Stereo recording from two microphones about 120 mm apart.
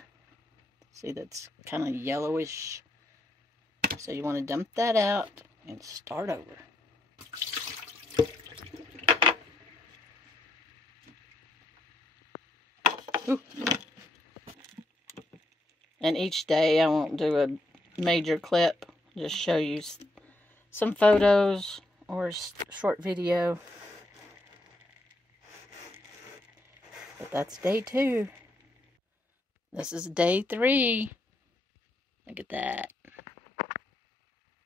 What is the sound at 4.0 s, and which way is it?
Speech, 25° right (ahead or behind).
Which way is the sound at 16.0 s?
5° left (ahead or behind).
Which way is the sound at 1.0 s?
25° right (ahead or behind).